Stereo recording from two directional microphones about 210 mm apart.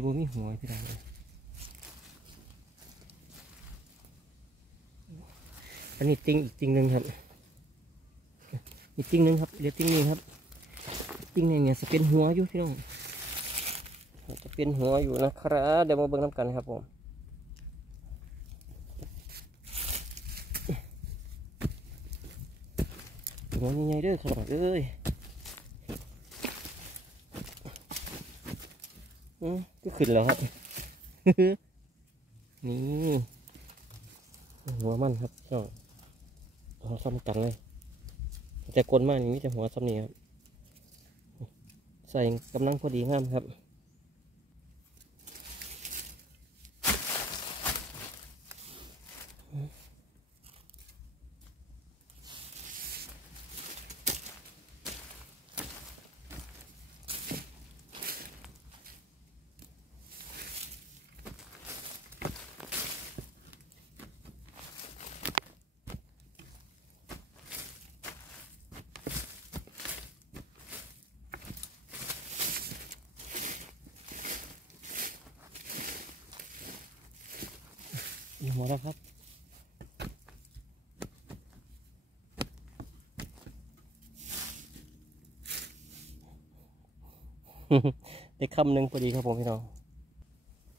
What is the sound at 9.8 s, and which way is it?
Speech, 35° right (ahead or behind).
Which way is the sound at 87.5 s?
25° right (ahead or behind).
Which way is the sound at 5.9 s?
45° right (ahead or behind).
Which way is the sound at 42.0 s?
35° right (ahead or behind).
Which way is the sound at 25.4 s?
Centre (ahead or behind).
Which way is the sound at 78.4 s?
35° right (ahead or behind).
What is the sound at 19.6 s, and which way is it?
Tearing, 30° right (ahead or behind).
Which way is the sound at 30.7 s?
50° right (ahead or behind).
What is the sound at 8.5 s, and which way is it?
Speech, 40° right (ahead or behind).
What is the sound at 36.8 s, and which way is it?
Speech, 35° right (ahead or behind).